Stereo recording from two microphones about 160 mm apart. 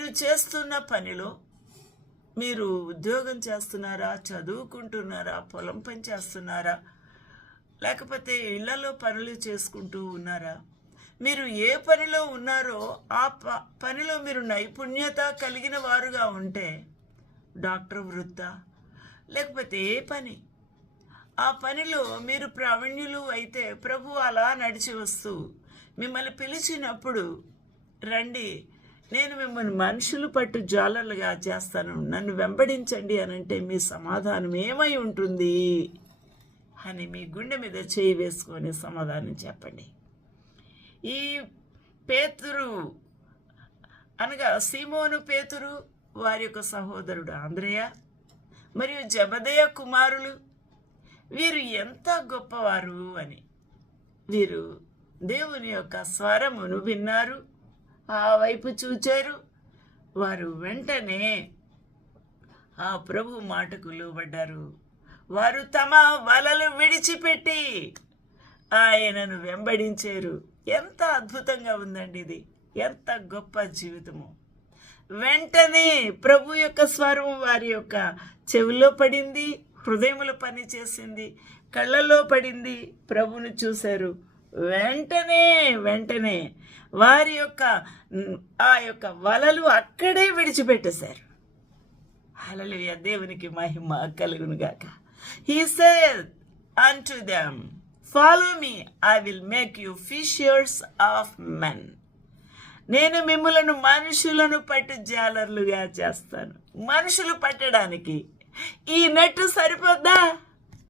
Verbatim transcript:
మీరు చేస్తున్న పనిలో మీరు ఉద్యోగం చేస్తున్నారా, చదువుకుంటున్నారా, పొలం పని చేస్తున్నారా, లేకపోతే ఇళ్లలో పనులు చేసుకుంటూ ఉన్నారా? మీరు ఏ పనిలో ఉన్నారో ఆ ప పనిలో మీరు నైపుణ్యత కలిగిన వారుగా ఉంటే, డాక్టర్ వృత్తా లేకపోతే ఏ పని, ఆ పనిలో మీరు ప్రావీణ్యులు అయితే ప్రభు అలా నడిచి వస్తూ మిమ్మల్ని పిలిచినప్పుడు రండి, నేను మిమ్మల్ని మనుషులు పట్టు జాలర్లుగా చేస్తాను, నన్ను వెంబడించండి అని అంటే మీ సమాధానం ఏమై ఉంటుంది అని మీ గుండె మీద చేయి వేసుకొని సమాధానం చెప్పండి. ఈ పేతురు అనగా సీమోను పేతురు వారి యొక్క సహోదరుడు ఆంద్రేయ మరియు జబదయ కుమారులు, వీరు ఎంత గొప్పవారు అని వీరు దేవుని యొక్క స్వరమును విన్నారు, ఆ వైపు చూచారు. వారు వెంటనే ఆ ప్రభు మాటకు లోబడ్డారు. వారు తమ వలలు విడిచిపెట్టి ఆయనను వెంబడించారు. ఎంత అద్భుతంగా ఉందండి ఇది, ఎంత గొప్ప జీవితము. వెంటనే ప్రభు యొక్క స్వరం వారి యొక్క చెవిలో పడింది, హృదయములో పని చేసింది, కళ్ళల్లో పడింది. ప్రభుని చూశారు. వెంటనే వెంటనే వారి యొక్క ఆ యొక్క వలలు అక్కడే విడిచిపెట్టేశారు. హల్లెలూయా, దేవునికి మహిమ కలుగును గాక. He said unto them, follow me, I will make you fishers of men. నేను మిమ్ములను మనుషులను పట్టు జాలర్లుగా చేస్తాను. మనుషులు పట్టడానికి ఈ నెట్టు సరిపోద్దా?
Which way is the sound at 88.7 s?
10° left (ahead or behind).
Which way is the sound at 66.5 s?
15° left (ahead or behind).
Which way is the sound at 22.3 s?
15° left (ahead or behind).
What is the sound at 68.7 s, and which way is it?
Speech, 10° left (ahead or behind).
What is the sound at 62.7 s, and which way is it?
Speech, 10° left (ahead or behind).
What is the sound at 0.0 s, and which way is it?
A man's voice, 15° left (ahead or behind).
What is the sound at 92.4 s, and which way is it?
Speech, 10° left (ahead or behind).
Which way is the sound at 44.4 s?
15° left (ahead or behind).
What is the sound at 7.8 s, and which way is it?
A man's voice, 15° left (ahead or behind).